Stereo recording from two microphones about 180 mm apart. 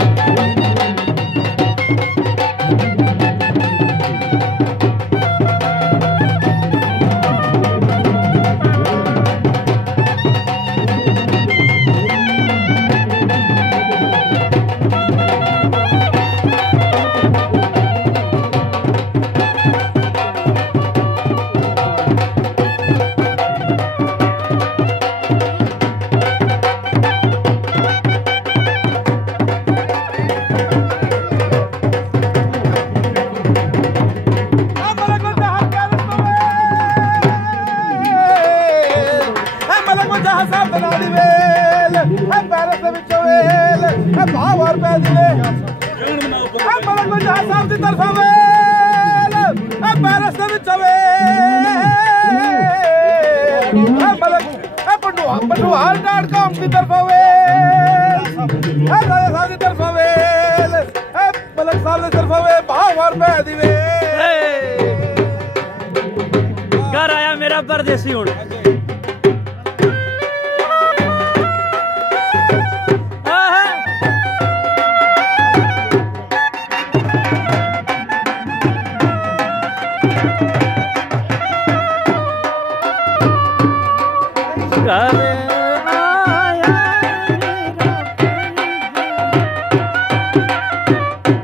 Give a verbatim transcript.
घर आया मेरा परदेसी हुण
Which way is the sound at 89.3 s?
5° right (ahead or behind).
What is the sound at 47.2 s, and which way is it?
Speech, 10° left (ahead or behind).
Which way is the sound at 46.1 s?
55° left (ahead or behind).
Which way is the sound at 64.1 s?
Centre (ahead or behind).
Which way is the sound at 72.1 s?
35° left (ahead or behind).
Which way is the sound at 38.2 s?
30° left (ahead or behind).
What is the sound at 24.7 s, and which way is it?
Music, 30° left (ahead or behind).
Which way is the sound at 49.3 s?
10° left (ahead or behind).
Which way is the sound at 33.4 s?
50° left (ahead or behind).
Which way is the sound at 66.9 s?
10° left (ahead or behind).